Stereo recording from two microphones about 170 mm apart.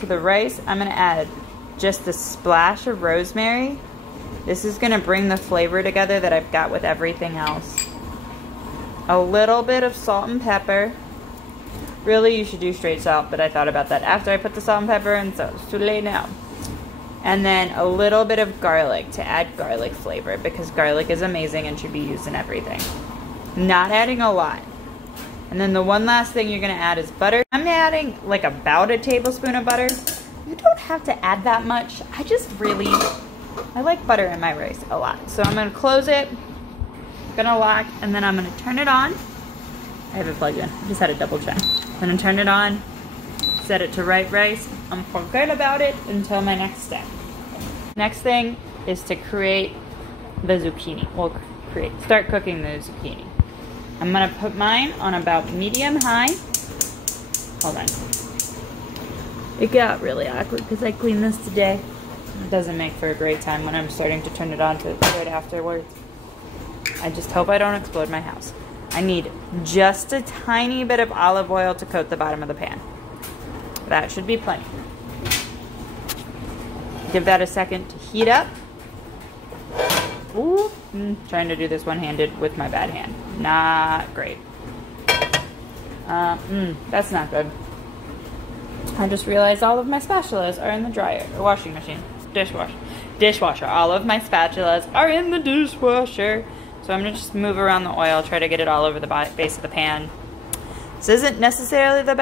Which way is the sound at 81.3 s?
15° right (ahead or behind).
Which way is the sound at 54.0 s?
10° right (ahead or behind).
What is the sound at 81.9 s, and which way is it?
A woman's voice, 15° right (ahead or behind).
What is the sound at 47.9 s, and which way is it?
Speech, centre (ahead or behind).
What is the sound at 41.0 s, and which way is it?
Speech, 20° right (ahead or behind).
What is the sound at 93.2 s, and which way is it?
A woman's voice, centre (ahead or behind).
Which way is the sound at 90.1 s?
15° right (ahead or behind).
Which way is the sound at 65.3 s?
25° right (ahead or behind).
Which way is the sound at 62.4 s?
25° right (ahead or behind).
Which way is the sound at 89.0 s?
20° right (ahead or behind).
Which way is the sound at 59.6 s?
5° left (ahead or behind).